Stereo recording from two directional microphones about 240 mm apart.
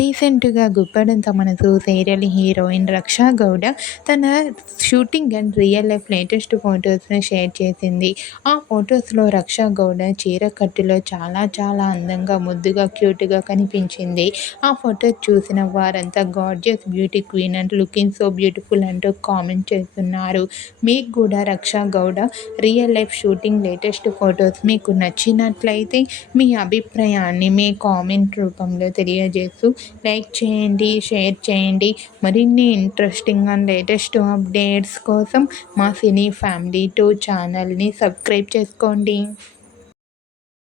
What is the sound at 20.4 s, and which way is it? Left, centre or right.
Speech, left.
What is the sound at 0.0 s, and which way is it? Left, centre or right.
Speech, left.